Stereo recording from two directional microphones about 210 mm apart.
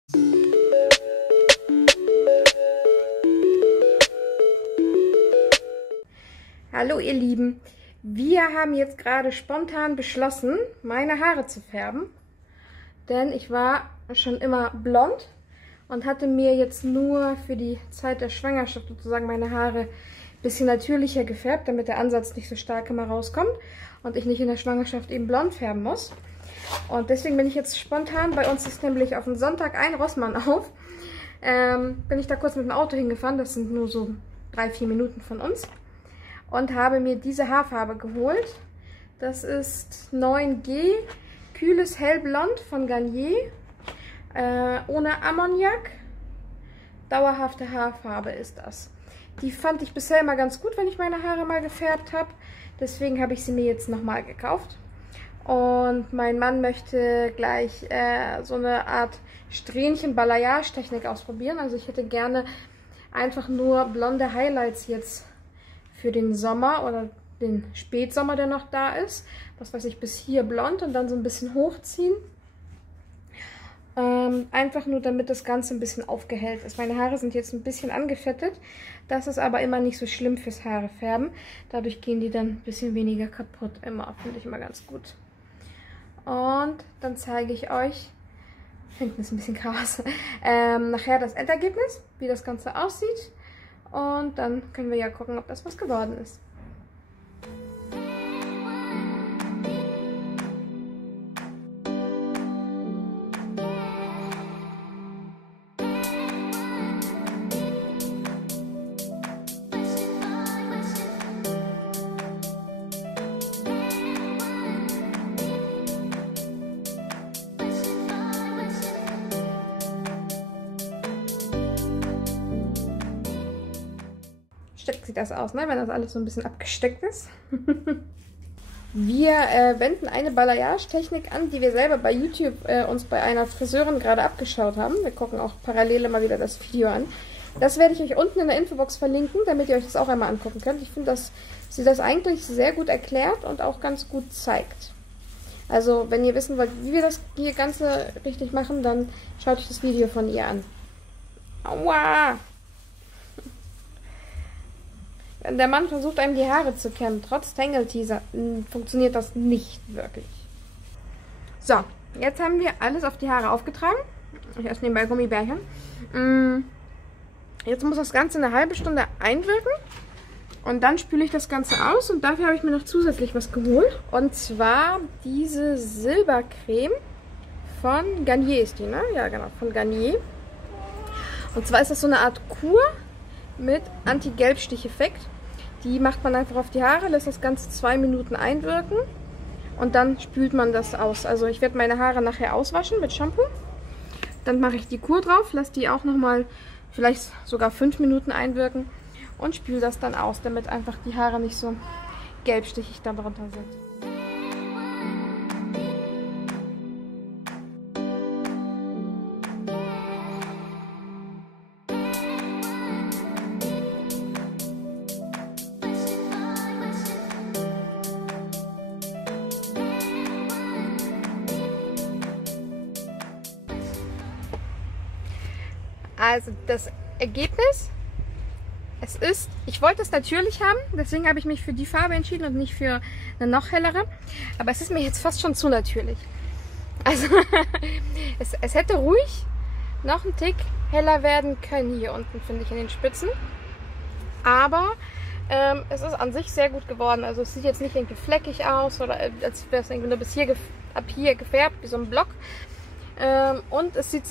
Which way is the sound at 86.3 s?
15° left (ahead or behind).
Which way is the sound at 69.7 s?
20° left (ahead or behind).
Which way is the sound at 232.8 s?
5° left (ahead or behind).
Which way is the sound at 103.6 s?
Centre (ahead or behind).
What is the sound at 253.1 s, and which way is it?
Speech, 15° left (ahead or behind).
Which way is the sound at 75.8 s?
Centre (ahead or behind).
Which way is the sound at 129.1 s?
20° left (ahead or behind).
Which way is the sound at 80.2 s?
5° left (ahead or behind).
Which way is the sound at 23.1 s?
15° left (ahead or behind).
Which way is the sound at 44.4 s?
15° left (ahead or behind).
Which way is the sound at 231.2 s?
5° left (ahead or behind).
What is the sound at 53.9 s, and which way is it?
Speech, 10° left (ahead or behind).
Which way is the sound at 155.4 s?
5° right (ahead or behind).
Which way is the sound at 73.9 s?
15° left (ahead or behind).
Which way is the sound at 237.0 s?
Centre (ahead or behind).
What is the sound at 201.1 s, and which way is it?
A woman's voice, 5° right (ahead or behind).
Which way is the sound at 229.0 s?
Centre (ahead or behind).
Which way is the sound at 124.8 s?
Centre (ahead or behind).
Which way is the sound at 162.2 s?
5° left (ahead or behind).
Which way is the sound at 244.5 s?
Centre (ahead or behind).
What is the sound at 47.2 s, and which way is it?
Speech, 15° left (ahead or behind).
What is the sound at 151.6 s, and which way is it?
A woman's voice, 5° right (ahead or behind).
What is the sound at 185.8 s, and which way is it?
A woman's voice, centre (ahead or behind).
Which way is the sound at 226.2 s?
5° right (ahead or behind).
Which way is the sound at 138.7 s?
15° left (ahead or behind).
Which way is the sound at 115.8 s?
Centre (ahead or behind).